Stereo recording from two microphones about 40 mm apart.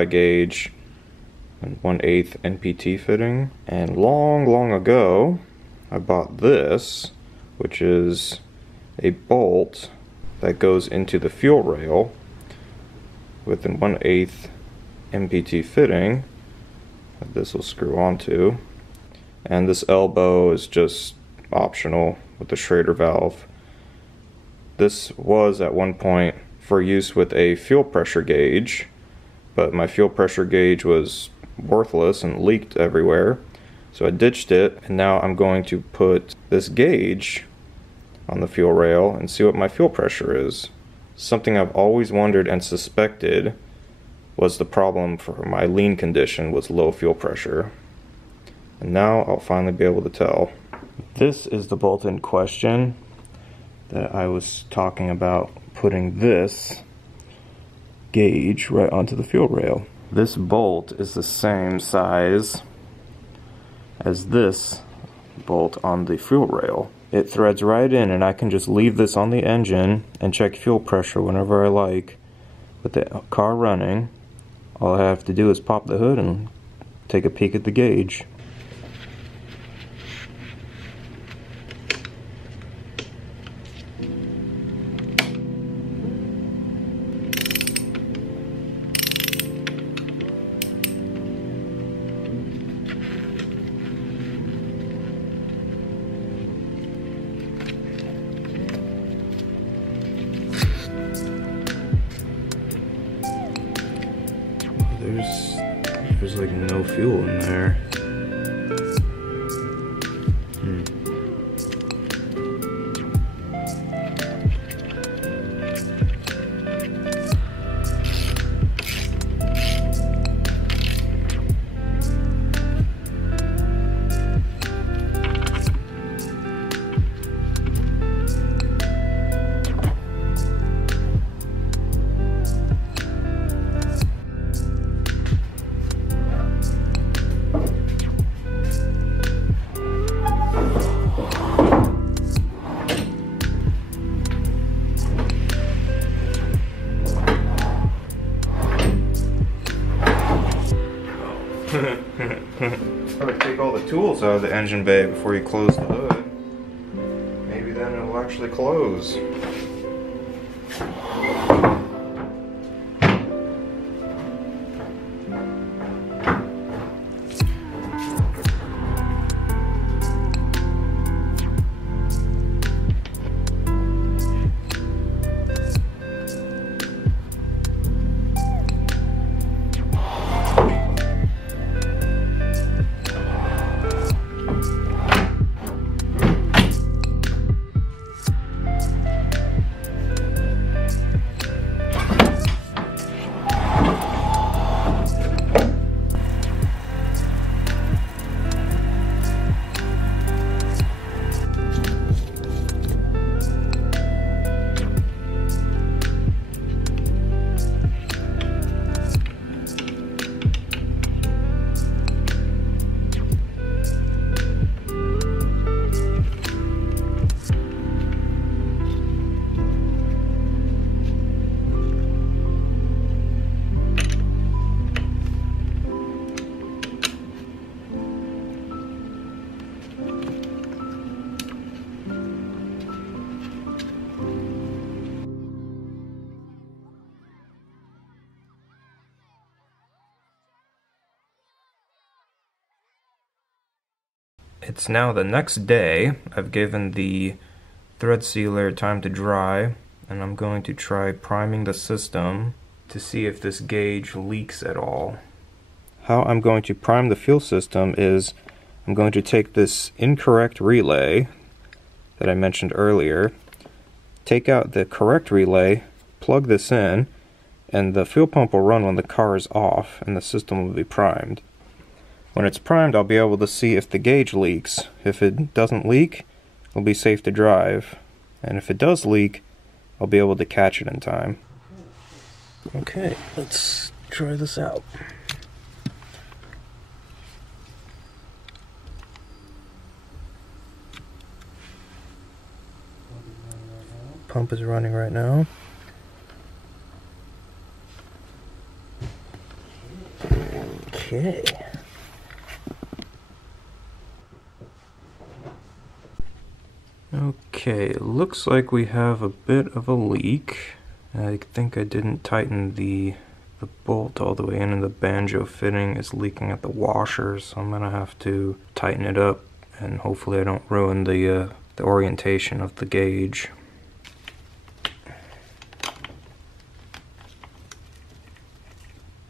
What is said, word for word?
gauge and one eighth N P T fitting. And long, long ago, I bought this, which is a bolt that goes into the fuel rail with an one eighth N P T fitting that this will screw onto. And this elbow is just optional with the Schrader valve. This was at one point for use with a fuel pressure gauge, but my fuel pressure gauge was worthless and leaked everywhere, so I ditched it, and now I'm going to put this gauge on the fuel rail and see what my fuel pressure is. Something I've always wondered and suspected was the problem for my lean condition was low fuel pressure, and now I'll finally be able to tell. This is the bolt in question that I was talking about putting this gauge right onto the fuel rail. This bolt is the same size as this bolt on the fuel rail. It threads right in, and I can just leave this on the engine and check fuel pressure whenever I like. With the car running, all I have to do is pop the hood and take a peek at the gauge. There's, there's like no fuel in there. Hmm. Probably take all the tools out of the engine bay before you close the hood. Maybe then it'll actually close. It's now the next day. I've given the thread sealer time to dry, and I'm going to try priming the system to see if this gauge leaks at all. How I'm going to prime the fuel system is I'm going to take this incorrect relay that I mentioned earlier, take out the correct relay, plug this in, and the fuel pump will run when the car is off and the system will be primed. When it's primed, I'll be able to see if the gauge leaks. If it doesn't leak, it'll be safe to drive. And if it does leak, I'll be able to catch it in time. Okay, let's try this out. Pump is running right now. Okay. Okay, looks like we have a bit of a leak. I think I didn't tighten the the bolt all the way in, and the banjo fitting is leaking at the washers, so I'm gonna have to tighten it up, and hopefully I don't ruin the uh, the orientation of the gauge.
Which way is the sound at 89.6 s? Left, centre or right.
Centre.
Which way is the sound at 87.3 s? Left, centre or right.
Centre.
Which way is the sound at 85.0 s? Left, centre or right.
Centre.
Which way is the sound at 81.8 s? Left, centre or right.
Centre.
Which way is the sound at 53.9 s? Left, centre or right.
Left.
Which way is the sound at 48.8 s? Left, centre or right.
Centre.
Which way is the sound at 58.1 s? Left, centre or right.
Left.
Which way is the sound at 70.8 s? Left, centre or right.
Left.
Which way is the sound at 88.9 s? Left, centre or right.
Centre.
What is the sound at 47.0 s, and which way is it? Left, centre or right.
Speech, centre.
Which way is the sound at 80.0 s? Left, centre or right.
Centre.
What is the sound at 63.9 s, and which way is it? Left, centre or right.
Speech, left.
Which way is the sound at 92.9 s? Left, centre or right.
Centre.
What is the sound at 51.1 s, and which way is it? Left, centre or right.
Speech, left.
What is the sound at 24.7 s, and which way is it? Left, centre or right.
Speech, centre.